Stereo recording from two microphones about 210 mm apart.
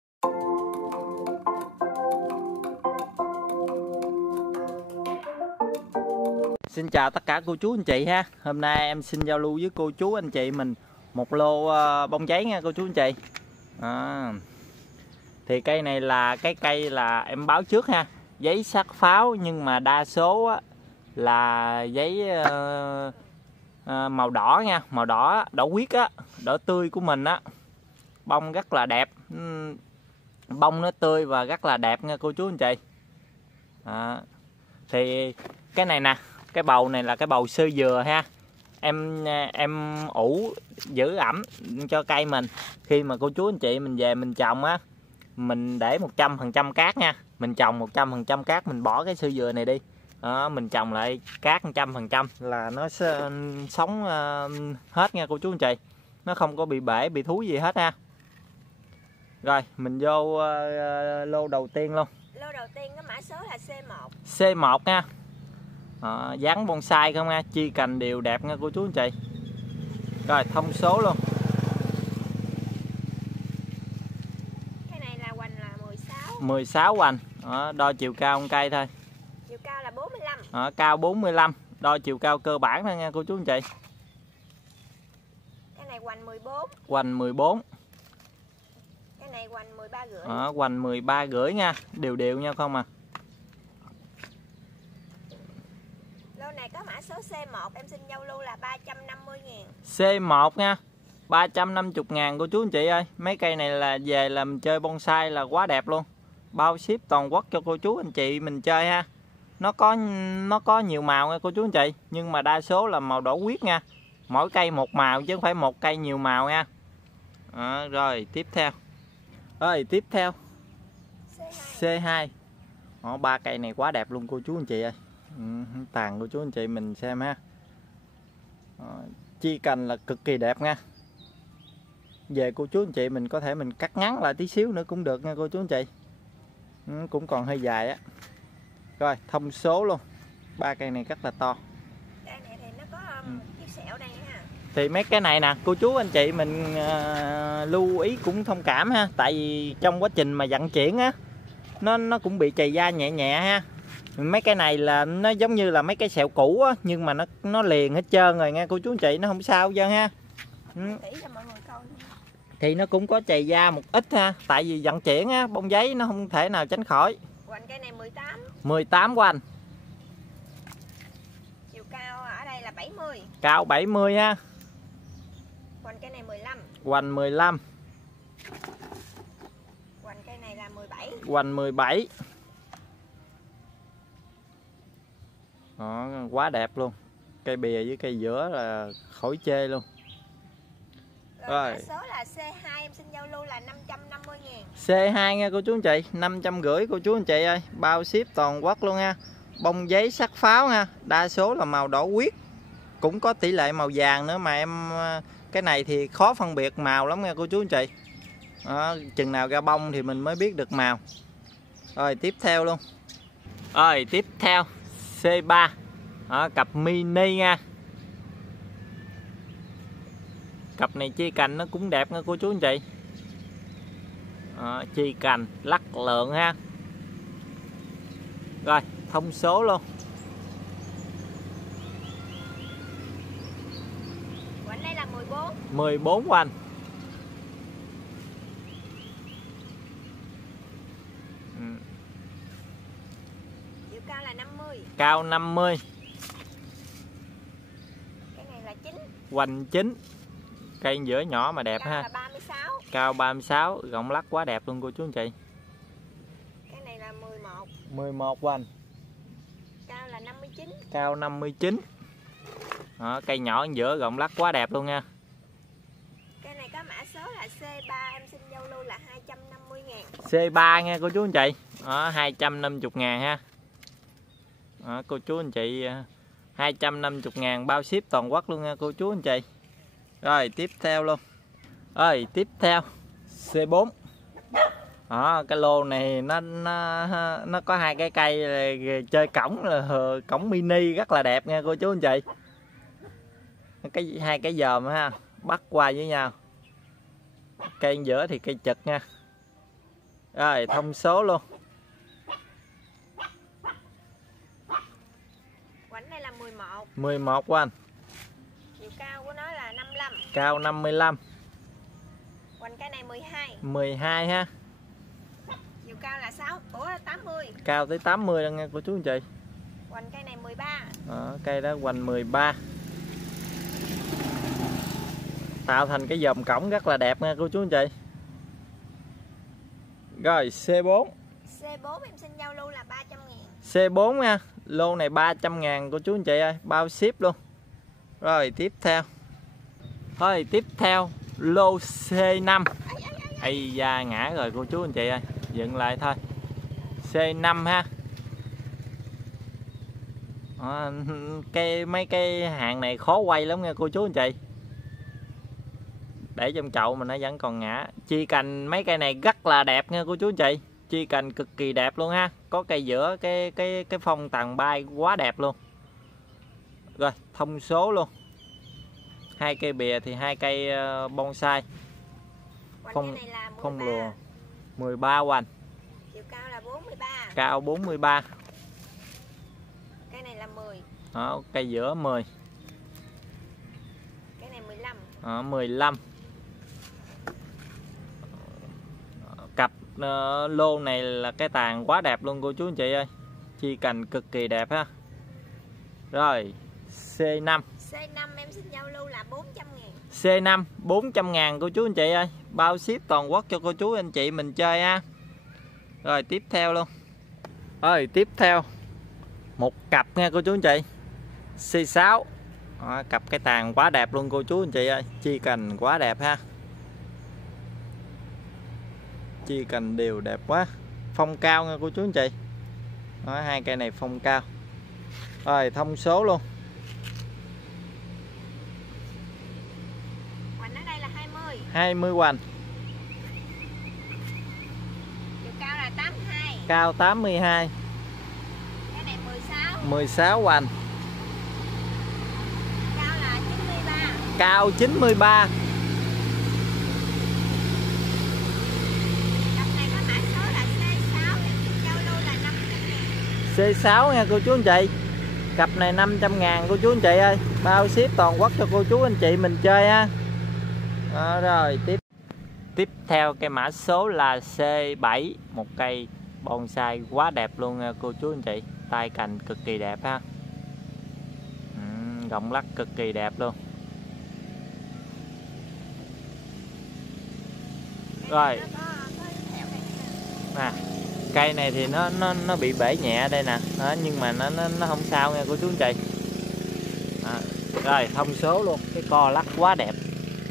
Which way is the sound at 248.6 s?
Centre (ahead or behind).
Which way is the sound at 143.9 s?
10° left (ahead or behind).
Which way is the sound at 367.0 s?
5° left (ahead or behind).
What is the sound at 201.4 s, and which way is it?
Speech, 20° left (ahead or behind).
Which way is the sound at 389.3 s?
5° left (ahead or behind).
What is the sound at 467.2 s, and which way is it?
Speech, 5° left (ahead or behind).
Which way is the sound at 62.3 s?
10° left (ahead or behind).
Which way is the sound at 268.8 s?
10° left (ahead or behind).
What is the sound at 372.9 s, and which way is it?
Speech, 10° left (ahead or behind).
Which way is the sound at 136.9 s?
10° left (ahead or behind).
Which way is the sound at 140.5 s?
5° left (ahead or behind).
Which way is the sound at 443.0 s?
10° right (ahead or behind).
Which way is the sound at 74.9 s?
5° left (ahead or behind).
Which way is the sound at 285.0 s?
5° left (ahead or behind).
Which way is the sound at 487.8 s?
5° left (ahead or behind).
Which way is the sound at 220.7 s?
5° left (ahead or behind).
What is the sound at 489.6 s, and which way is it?
Speech, 5° left (ahead or behind).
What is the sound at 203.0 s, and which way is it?
Speech, 5° left (ahead or behind).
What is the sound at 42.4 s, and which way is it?
Speech, 15° right (ahead or behind).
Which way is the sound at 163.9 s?
20° left (ahead or behind).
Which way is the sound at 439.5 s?
5° right (ahead or behind).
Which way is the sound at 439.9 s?
10° left (ahead or behind).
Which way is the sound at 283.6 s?
15° left (ahead or behind).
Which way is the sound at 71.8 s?
20° left (ahead or behind).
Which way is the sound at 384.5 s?
5° right (ahead or behind).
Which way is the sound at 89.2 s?
15° right (ahead or behind).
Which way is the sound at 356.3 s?
5° left (ahead or behind).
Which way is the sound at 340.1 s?
5° left (ahead or behind).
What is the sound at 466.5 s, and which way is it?
Speech, 5° left (ahead or behind).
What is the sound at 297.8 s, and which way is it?
A man's voice, 5° left (ahead or behind).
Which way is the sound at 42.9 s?
5° left (ahead or behind).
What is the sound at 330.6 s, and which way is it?
Speech, 25° left (ahead or behind).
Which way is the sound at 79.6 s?
10° right (ahead or behind).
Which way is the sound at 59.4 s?
5° left (ahead or behind).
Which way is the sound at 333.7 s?
5° left (ahead or behind).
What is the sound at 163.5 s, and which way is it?
Speech, 35° left (ahead or behind).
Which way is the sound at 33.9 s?
15° left (ahead or behind).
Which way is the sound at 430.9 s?
5° left (ahead or behind).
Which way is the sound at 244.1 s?
10° left (ahead or behind).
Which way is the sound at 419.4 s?
5° left (ahead or behind).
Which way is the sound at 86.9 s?
5° left (ahead or behind).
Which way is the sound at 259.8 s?
5° right (ahead or behind).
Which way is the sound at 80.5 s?
5° left (ahead or behind).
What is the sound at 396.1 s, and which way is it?
Speech, centre (ahead or behind).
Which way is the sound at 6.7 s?
Centre (ahead or behind).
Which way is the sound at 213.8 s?
5° left (ahead or behind).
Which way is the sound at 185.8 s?
10° left (ahead or behind).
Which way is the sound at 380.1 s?
Centre (ahead or behind).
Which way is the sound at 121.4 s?
5° left (ahead or behind).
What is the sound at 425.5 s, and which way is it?
Speech, 5° left (ahead or behind).